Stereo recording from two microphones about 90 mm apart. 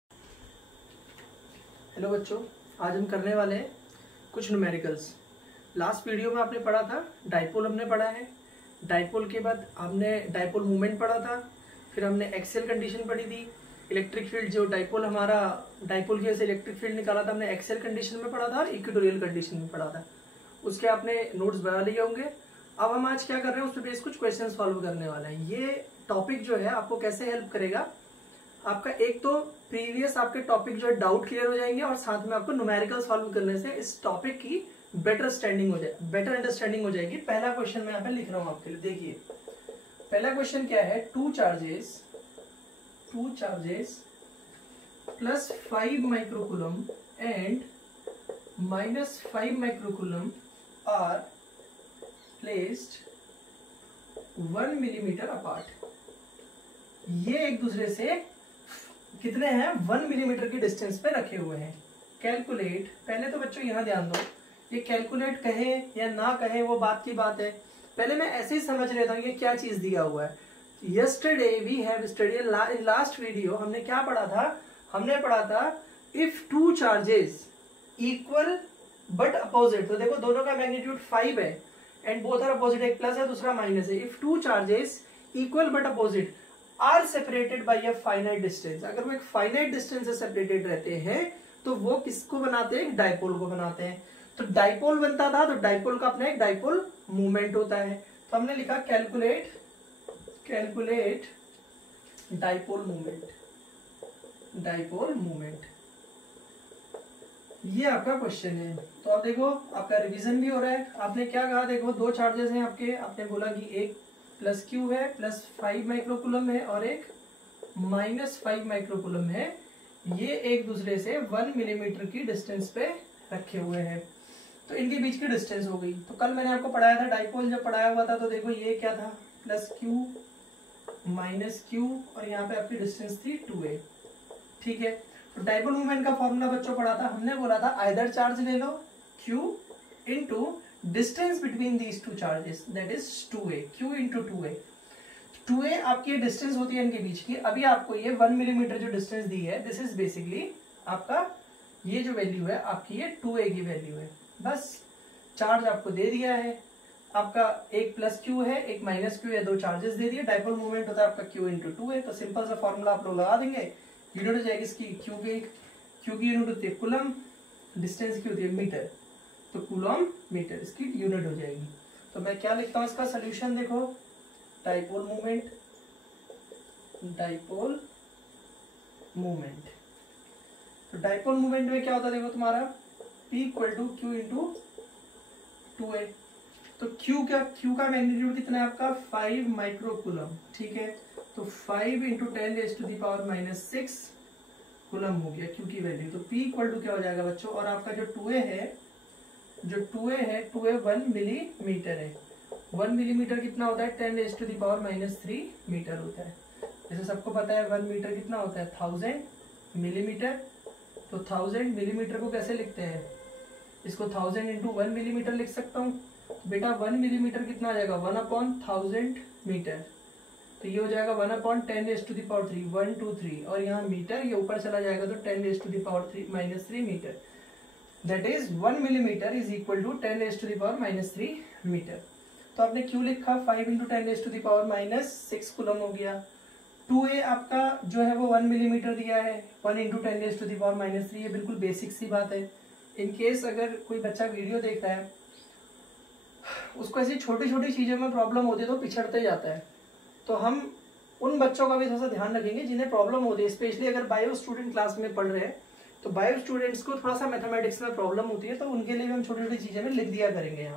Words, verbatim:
Hello बच्चों, आज हम करने वाले हैं कुछ न्यूमेरिकल्स। लास्ट वीडियो में आपने पढ़ा था डाइपोल, हमने पढ़ा है। डाइपोल के बाद हमने डाइपोल मूवमेंट पढ़ा था, फिर हमने एक्सियल कंडीशन पढ़ी थी। इलेक्ट्रिक फील्ड जो डाइपोल हमारा डाइपोल की वजह से इलेक्ट्रिक फील्ड निकाला था, हमने एक्सियल कंडीशन में पढ़ा था और इक्वेटोरियल कंडीशन में पढ़ा था। उसके आपने नोट्स बना लिए होंगे। अब हम आज क्या कर रहे हैं, उस पर बेस कुछ क्वेश्चन सॉल्व करने वाले हैं। ये टॉपिक जो है आपको कैसे हेल्प करेगा, आपका एक तो प्रीवियस आपके टॉपिक जो है डाउट क्लियर हो जाएंगे और साथ में आपको न्यूमेरिकल सॉल्व करने से इस टॉपिक की बेटर स्टैंडिंग हो जाए बेटर अंडरस्टैंडिंग हो जाएगी। पहला क्वेश्चन मैं यहाँ पे लिख रहा हूं आपके लिए। देखिए पहला क्वेश्चन क्या है, two charges two charges plus five microcoulomb and minus five microcoulomb are placed one millimetre apart. ये एक दूसरे से कितने हैं, वन मिलीमीटर की डिस्टेंस पे रखे हुए हैं। कैलकुलेट, पहले तो बच्चों यहां ध्यान दो, ये कैलकुलेट कहे या ना कहे वो बात की बात है। पहले मैं ऐसे ही समझ लेता हूं ये क्या चीज दिया हुआ है। Yesterday we have studied in last video, हमने क्या पढ़ा था, हमने पढ़ा था if two charges equal but opposite. तो देखो दोनों का मैग्नीट्यूड फाइव है एंड बोथ आर अपोजिट, एक प्लस है दूसरा माइनस है। If two charges equal but opposite are separated by a finite distance, अगर वो एक फाइनाइट डिस्टेंस से सेपरेटेड रहते हैं तो वो किसको बनाते हैं, एक डाइपोल को बनाते हैं। तो डाइपोल बनता था तो डाइपोल का अपना एक डाइपोल मूवमेंट होता है। तो हमने लिखा calculate calculate dipole movement dipole movement ये आपका क्वेश्चन है। तो अब देखो आपका रिवीजन भी हो रहा है। आपने क्या कहा, देखो दो चार्जेस हैं आपके, आपने बोला कि एक प्लस क्यू है प्लस फाइव माइक्रोकूलम है और एक माइनस फाइव माइक्रोकूलम है। ये एक दूसरे से वन मिलीमीटर की डिस्टेंस पे रखे हुए हैं, तो इनके बीच की डिस्टेंस हो गई। तो कल मैंने आपको पढ़ाया था डाइपोल, जब पढ़ाया हुआ था तो देखो ये क्या था, प्लस क्यू माइनस क्यू और यहाँ पे आपकी डिस्टेंस थी टू ए। ठीक है, तो डाइपोल मूवमेंट का फॉर्मूला बच्चों पढ़ा था, हमने बोला था आइदर चार्ज ले लो Q into distance between these two charges that is to A, Q into two A. To ए आपकी डिस्टेंस होती है इनके बीच की। अभी आपको ये वन मिलीमीटर जो डिस्टेंस दी है, दिस इज बेसिकली आपका ये जो वैल्यू है आपकी ये टू ए की वैल्यू है। बस चार्ज आपको दे दिया है, आपका एक प्लस क्यू है एक माइनस क्यू है, दो चार्जेस दे दिए। डाइपोल मूवमेंट होता है आपका क्यू इंटू टू है। तो सिंपल सा फॉर्मूला आप लोग लगा देंगे। यूनिट हो जाएगी इसकी क्यू की क्यू की यूनिट होती है कूलम, डिस्टेंस की होती है मीटर, तो कूलम मीटर इसकी यूनिट हो जाएगी। तो मैं क्या लिखता हूं इसका सोल्यूशन, देखो डाइपोल मूवमेंट डाइपोल मूवमेंट तो डाइपोल मूवमेंट में क्या होता है, देखो तुम्हारा P equal to Q into two ए। तो Q क्या, Q का मैग्नीट्यूड कितना है आपका फाइव माइक्रोकूलम। ठीक है, तो five into ten raise to the power minus six coulomb हो गया Q की वैल्यू। तो P इक्वल टू क्या हो जाएगा बच्चों, और आपका जो टू ए है जो टू ए है टू ए वन मिलीमीटर है। वन मिलीमीटर कितना होता है, ten raise to the power minus three metre होता है। जैसे सबको पता है वन मीटर कितना होता है, थाउजेंड मिलीमीटर। तो थाउजेंड मिलीमीटर को कैसे लिखते हैं, इसको थाउजेंड इंटू वन मिलीमीटर लिख सकता हूँ। बेटा वन मिलीमीटर कितना आ जाएगा, वन अपॉन थाउजेंड मीटर। तो ये हो जाएगा one upon ten raise to the power three, one two three, और यहाँ मीटर ये ऊपर चला जाएगा तो ten raise to the power three minus three metre. That is one millimetre is equal to ten raise to the power minus three metre. तो आपने Q लिखा five into ten raise to the power minus six coulomb हो गया। To ए आपका जो है वो one millimetre दिया है, one into ten raise to the power minus three. ये बिल्कुल बेसिक सी बात है। इन केस अगर कोई बच्चा वीडियो देख रहा है, उसको ऐसी छोटी छोटी चीजों में प्रॉब्लम होती है तो पिछड़ते जाता है। तो हम उन बच्चों का भी थोड़ा सा ध्यान रखेंगे जिन्हें प्रॉब्लम होती है, स्पेशली अगर बायो स्टूडेंट क्लास में पढ़ रहे हैं तो बायो स्टूडेंट्स को थोड़ा सा मैथमेटिक्स में प्रॉब्लम होती है, तो उनके लिए भी हम छोटी छोटी चीजें में लिख दिया करेंगे यहाँ।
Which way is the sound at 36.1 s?
10° left (ahead or behind).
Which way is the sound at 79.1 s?
15° left (ahead or behind).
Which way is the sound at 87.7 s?
25° left (ahead or behind).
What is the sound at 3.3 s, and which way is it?
Speech, 5° left (ahead or behind).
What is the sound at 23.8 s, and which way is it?
Speech, 25° left (ahead or behind).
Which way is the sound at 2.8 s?
20° left (ahead or behind).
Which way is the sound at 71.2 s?
25° left (ahead or behind).